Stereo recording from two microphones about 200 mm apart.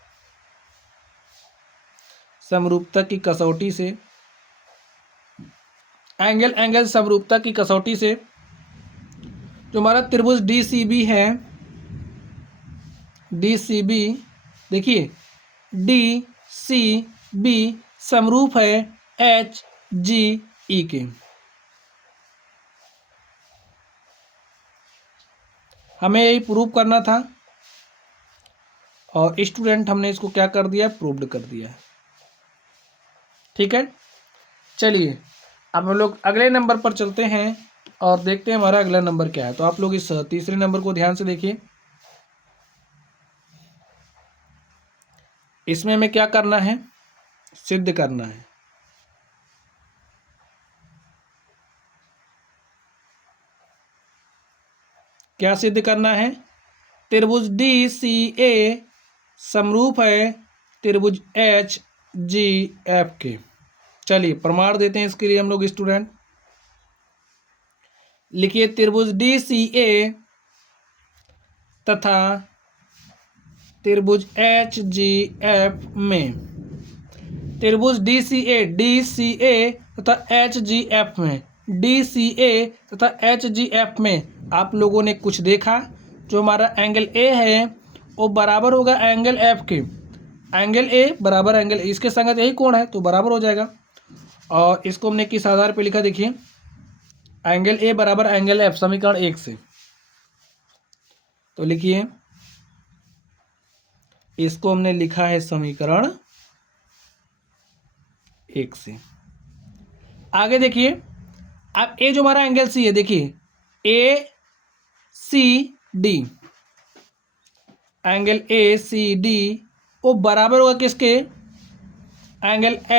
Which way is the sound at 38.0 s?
20° right (ahead or behind).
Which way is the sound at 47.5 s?
35° right (ahead or behind).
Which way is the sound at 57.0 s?
35° right (ahead or behind).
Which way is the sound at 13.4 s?
30° right (ahead or behind).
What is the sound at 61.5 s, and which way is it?
Speech, 35° right (ahead or behind).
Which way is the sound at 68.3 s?
35° right (ahead or behind).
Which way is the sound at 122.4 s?
30° right (ahead or behind).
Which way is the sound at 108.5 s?
35° right (ahead or behind).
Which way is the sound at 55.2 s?
35° right (ahead or behind).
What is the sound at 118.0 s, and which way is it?
Speech, 35° right (ahead or behind).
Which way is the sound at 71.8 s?
35° right (ahead or behind).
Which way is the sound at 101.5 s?
35° right (ahead or behind).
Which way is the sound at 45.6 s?
35° right (ahead or behind).